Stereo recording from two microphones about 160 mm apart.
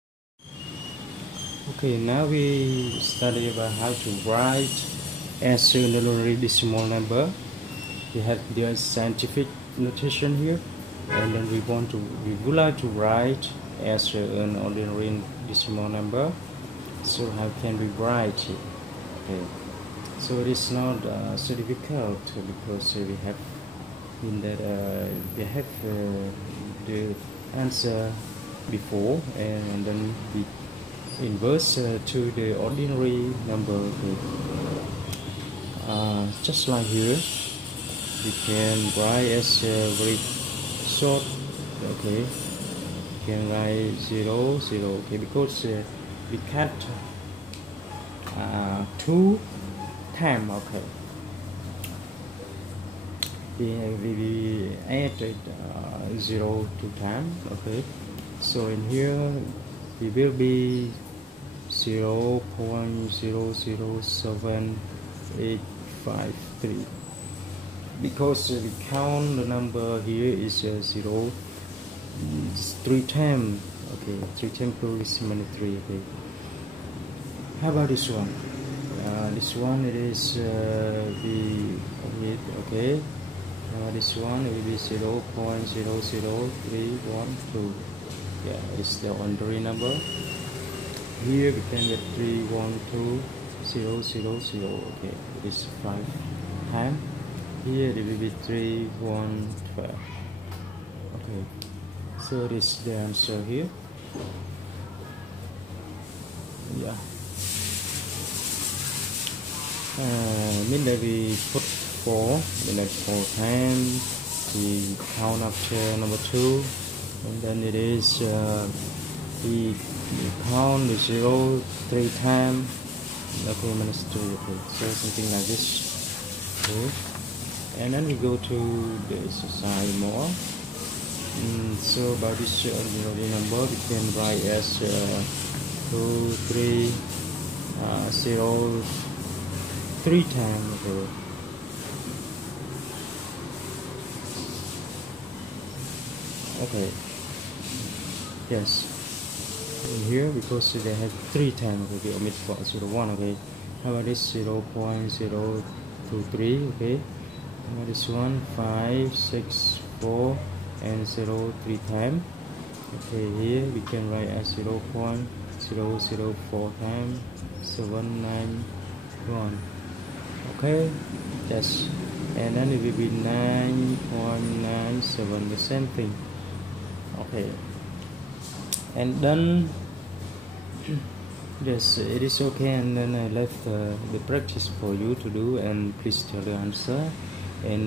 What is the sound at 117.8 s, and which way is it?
Speech, 50° right (ahead or behind).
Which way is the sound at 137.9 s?
60° right (ahead or behind).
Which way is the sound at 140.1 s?
65° right (ahead or behind).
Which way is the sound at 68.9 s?
50° right (ahead or behind).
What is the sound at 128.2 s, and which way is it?
Speech, 50° right (ahead or behind).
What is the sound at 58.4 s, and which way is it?
Speech, 55° right (ahead or behind).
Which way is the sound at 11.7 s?
40° right (ahead or behind).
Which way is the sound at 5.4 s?
65° right (ahead or behind).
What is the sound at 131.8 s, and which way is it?
Speech, 55° right (ahead or behind).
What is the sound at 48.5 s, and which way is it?
Speech, 65° right (ahead or behind).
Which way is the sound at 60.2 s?
70° right (ahead or behind).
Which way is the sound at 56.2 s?
60° right (ahead or behind).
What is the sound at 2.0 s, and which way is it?
Speech, 50° right (ahead or behind).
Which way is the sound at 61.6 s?
65° right (ahead or behind).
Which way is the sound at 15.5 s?
50° right (ahead or behind).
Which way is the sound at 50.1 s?
50° right (ahead or behind).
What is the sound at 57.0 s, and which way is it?
Speech, 50° right (ahead or behind).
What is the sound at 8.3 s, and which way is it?
Speech, 45° right (ahead or behind).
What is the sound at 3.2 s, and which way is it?
Speech, 40° right (ahead or behind).